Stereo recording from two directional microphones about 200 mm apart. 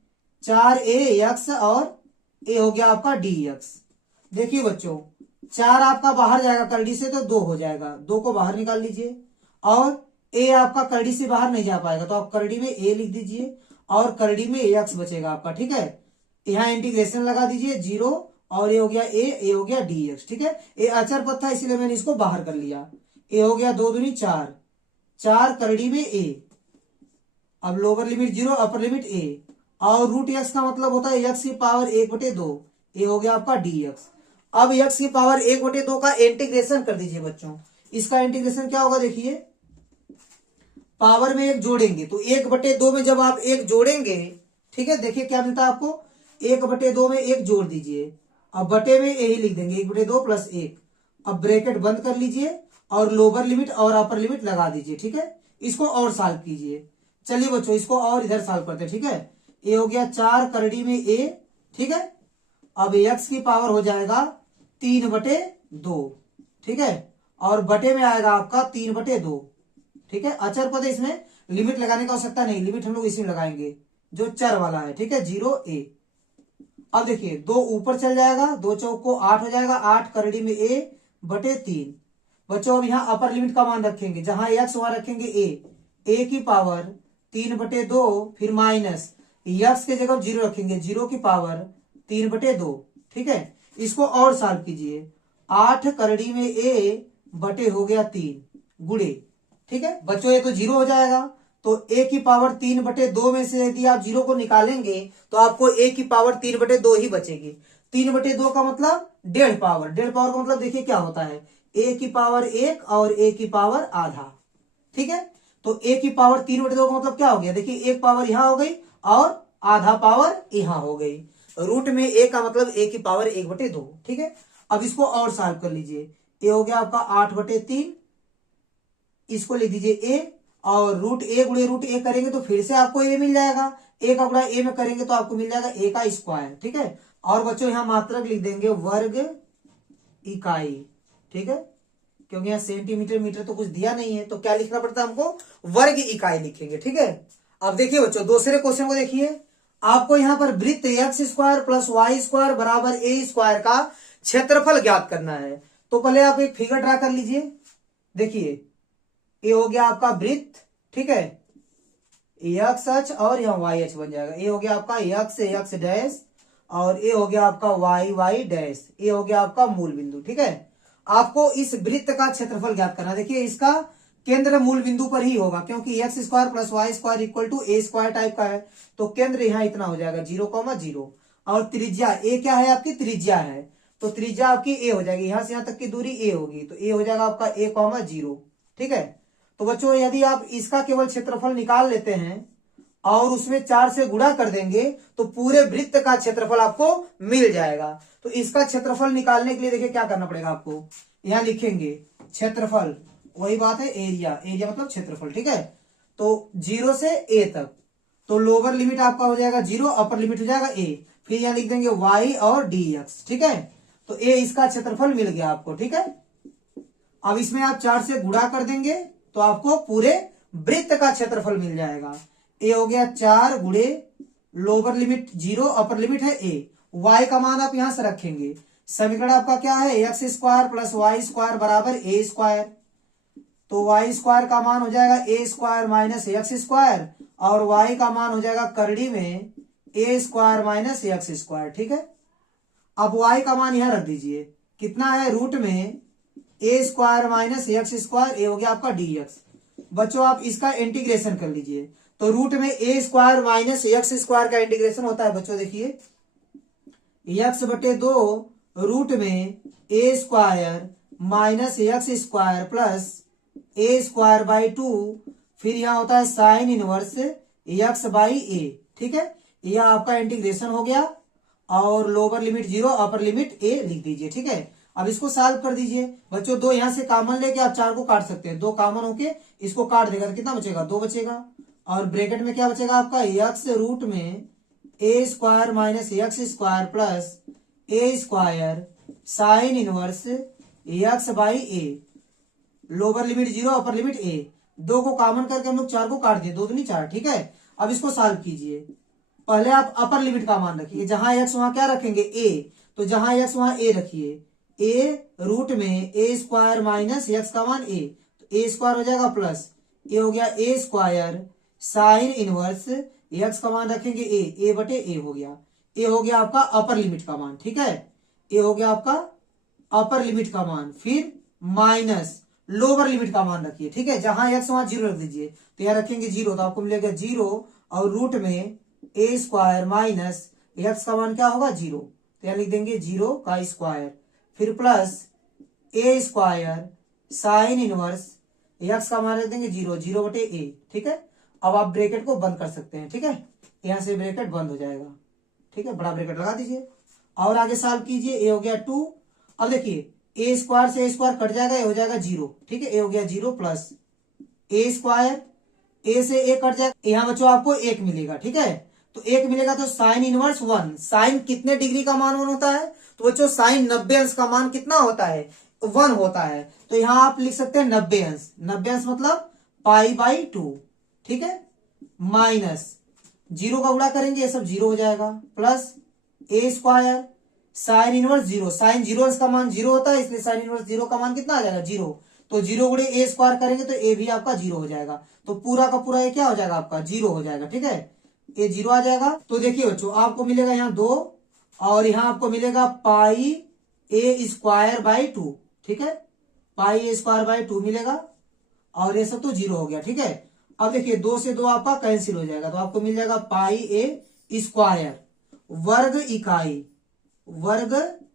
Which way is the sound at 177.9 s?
20° left (ahead or behind).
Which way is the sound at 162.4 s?
Centre (ahead or behind).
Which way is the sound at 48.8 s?
20° left (ahead or behind).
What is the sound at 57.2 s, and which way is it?
Speech, 20° left (ahead or behind).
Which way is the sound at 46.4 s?
20° left (ahead or behind).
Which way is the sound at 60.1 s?
20° left (ahead or behind).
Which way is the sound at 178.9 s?
Centre (ahead or behind).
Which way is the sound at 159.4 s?
5° left (ahead or behind).